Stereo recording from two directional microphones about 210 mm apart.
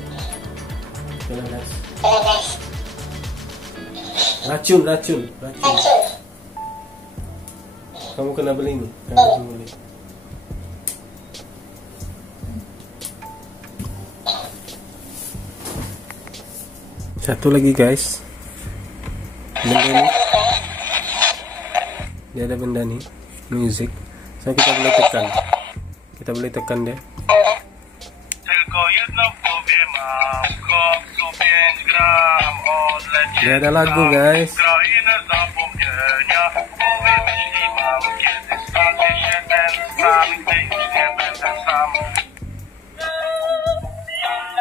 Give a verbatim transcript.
Racun, racun, racun. Kamu kena beli ini. Kamu beli. Satu lagi guys. Benda ini. Dia ada benda nih, music. Saya kita boleh tekan. Kita boleh tekan dia. Dia ada lagu guys.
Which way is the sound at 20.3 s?
5° left (ahead or behind).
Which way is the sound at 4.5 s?
10° right (ahead or behind).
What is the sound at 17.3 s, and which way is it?
Speech, 10° right (ahead or behind).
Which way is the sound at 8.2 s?
5° right (ahead or behind).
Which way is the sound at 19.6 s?
20° right (ahead or behind).